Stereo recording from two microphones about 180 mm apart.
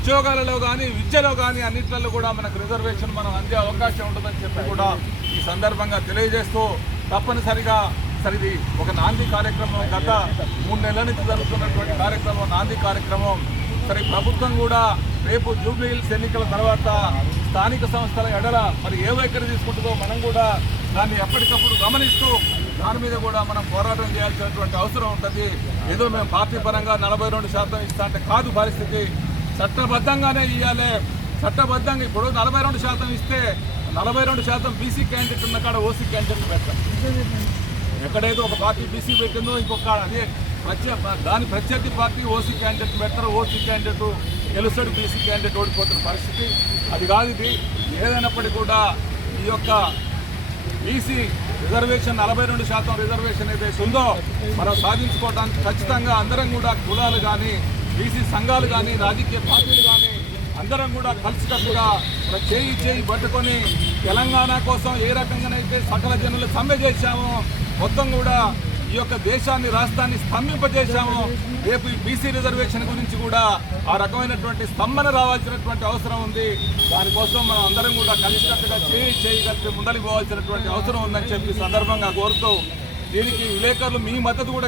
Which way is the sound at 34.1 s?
30° right (ahead or behind).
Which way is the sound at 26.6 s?
30° right (ahead or behind).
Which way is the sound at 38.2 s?
30° right (ahead or behind).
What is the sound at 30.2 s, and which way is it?
Speech, 30° right (ahead or behind).